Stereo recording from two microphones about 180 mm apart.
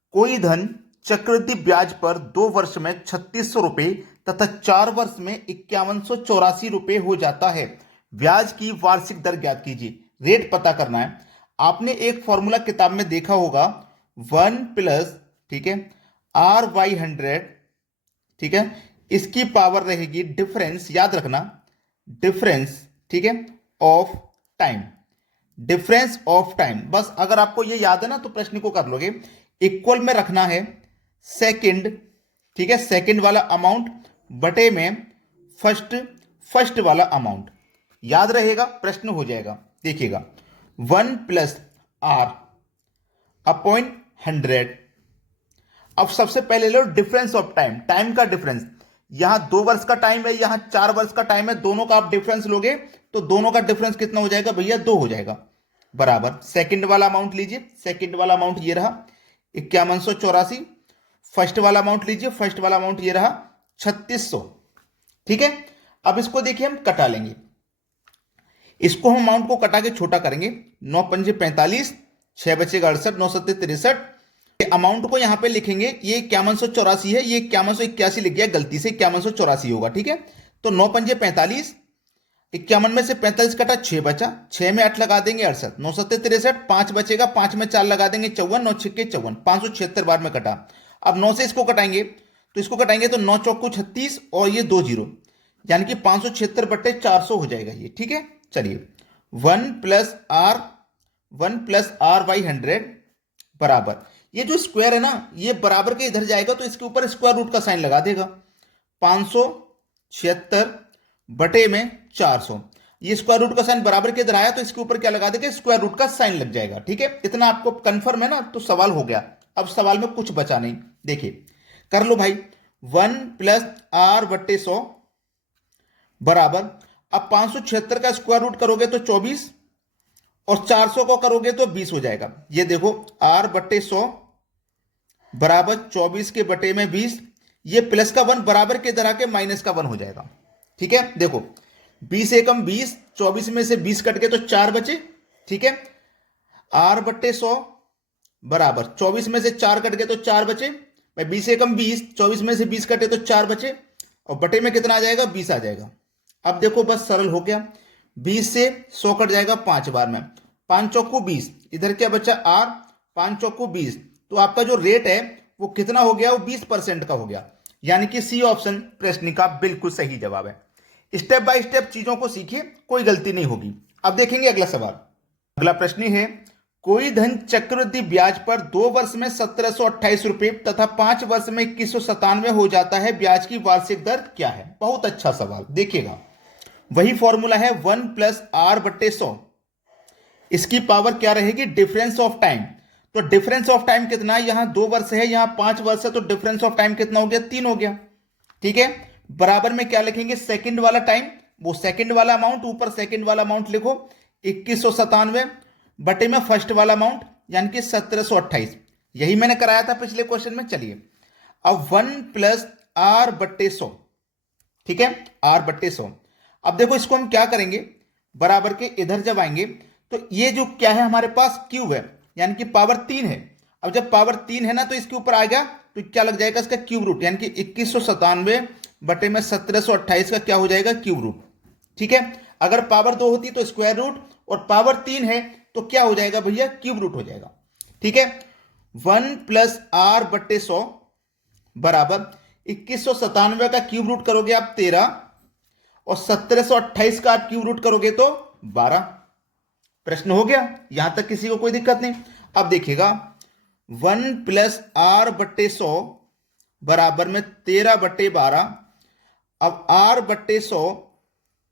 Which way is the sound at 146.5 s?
30° right (ahead or behind).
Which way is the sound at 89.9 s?
65° right (ahead or behind).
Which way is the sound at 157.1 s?
35° right (ahead or behind).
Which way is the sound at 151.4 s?
60° right (ahead or behind).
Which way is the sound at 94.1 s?
75° right (ahead or behind).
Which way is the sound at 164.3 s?
30° right (ahead or behind).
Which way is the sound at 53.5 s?
65° right (ahead or behind).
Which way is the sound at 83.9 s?
35° right (ahead or behind).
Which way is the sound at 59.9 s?
35° right (ahead or behind).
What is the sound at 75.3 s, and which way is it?
Speech, 70° right (ahead or behind).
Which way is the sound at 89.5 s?
85° right.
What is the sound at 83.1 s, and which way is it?
Speech, 70° right (ahead or behind).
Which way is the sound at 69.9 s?
40° right (ahead or behind).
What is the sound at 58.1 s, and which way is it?
Speech, 35° right (ahead or behind).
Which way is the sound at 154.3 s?
35° right (ahead or behind).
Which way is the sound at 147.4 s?
35° right (ahead or behind).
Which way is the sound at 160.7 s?
30° right (ahead or behind).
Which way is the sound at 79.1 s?
35° right (ahead or behind).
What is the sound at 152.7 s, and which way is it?
Speech, 70° right (ahead or behind).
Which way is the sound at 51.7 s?
35° right (ahead or behind).